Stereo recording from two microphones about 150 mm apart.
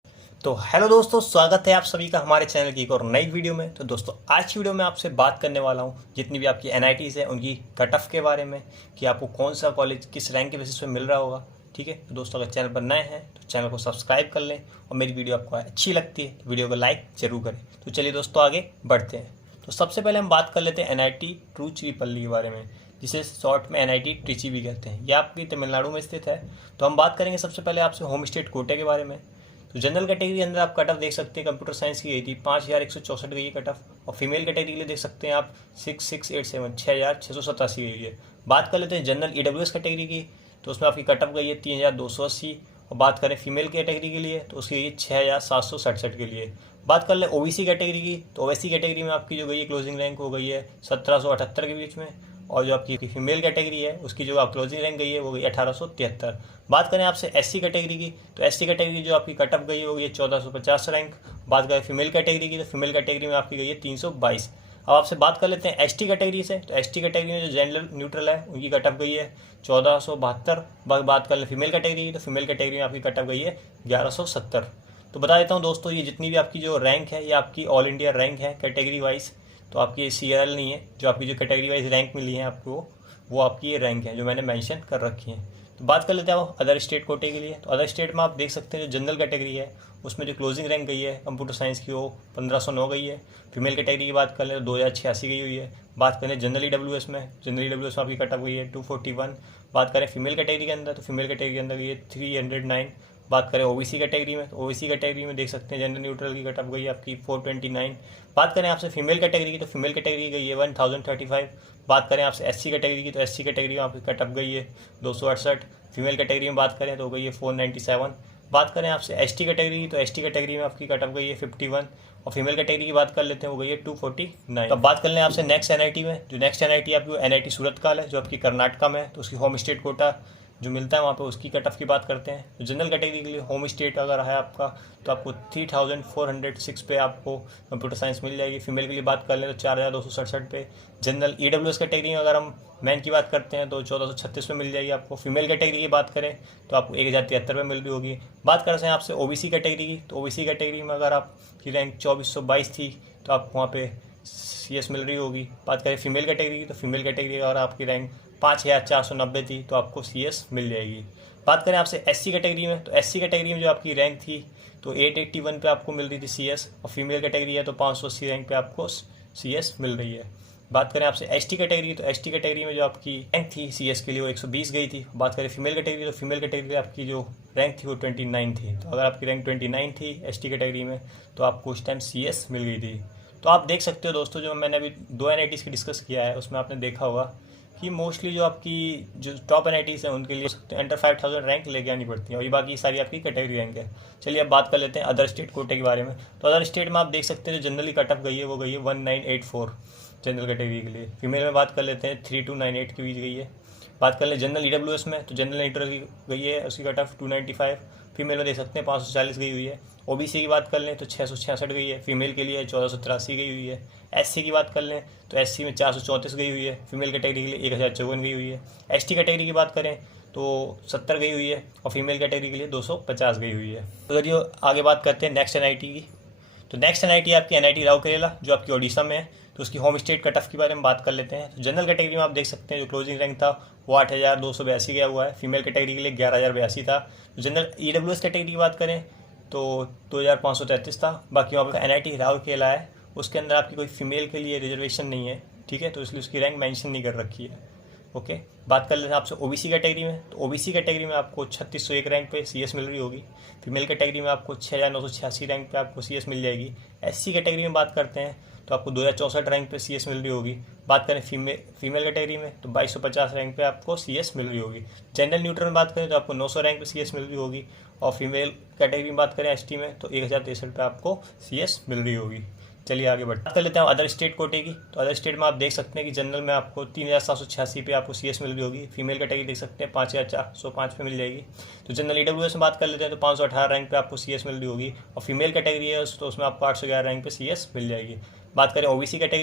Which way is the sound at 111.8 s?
30° left (ahead or behind).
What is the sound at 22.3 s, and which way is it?
Speech, 35° left (ahead or behind).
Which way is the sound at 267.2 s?
30° left (ahead or behind).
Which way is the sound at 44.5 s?
30° left (ahead or behind).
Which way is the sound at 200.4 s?
30° left (ahead or behind).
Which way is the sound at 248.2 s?
35° left (ahead or behind).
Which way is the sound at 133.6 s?
30° left (ahead or behind).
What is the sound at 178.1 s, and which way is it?
Speech, 30° left (ahead or behind).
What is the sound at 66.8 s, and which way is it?
Speech, 30° left (ahead or behind).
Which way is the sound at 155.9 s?
30° left (ahead or behind).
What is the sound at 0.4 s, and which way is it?
Speech, 30° left (ahead or behind).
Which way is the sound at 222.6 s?
30° left (ahead or behind).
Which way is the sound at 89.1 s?
30° left (ahead or behind).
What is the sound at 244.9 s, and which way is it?
Speech, 30° left (ahead or behind).